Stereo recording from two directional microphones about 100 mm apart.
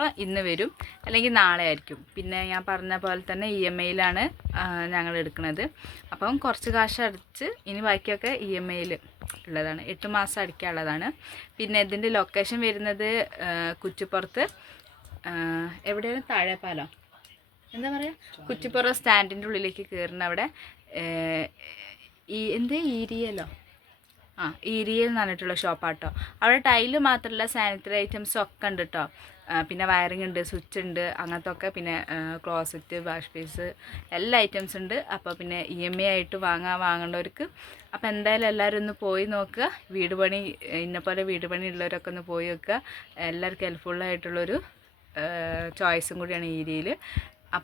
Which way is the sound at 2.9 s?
35° right (ahead or behind).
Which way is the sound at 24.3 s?
45° right (ahead or behind).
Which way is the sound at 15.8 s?
50° right (ahead or behind).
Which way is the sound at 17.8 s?
65° right (ahead or behind).